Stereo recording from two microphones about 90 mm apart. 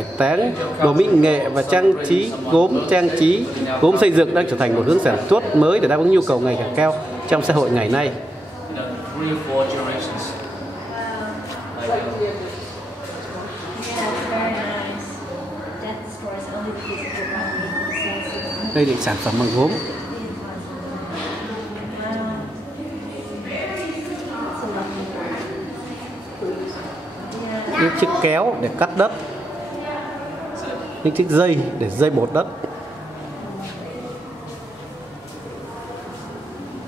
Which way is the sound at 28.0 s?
20° right (ahead or behind).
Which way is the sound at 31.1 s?
20° right (ahead or behind).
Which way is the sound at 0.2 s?
15° right (ahead or behind).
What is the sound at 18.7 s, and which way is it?
Speech, 10° right (ahead or behind).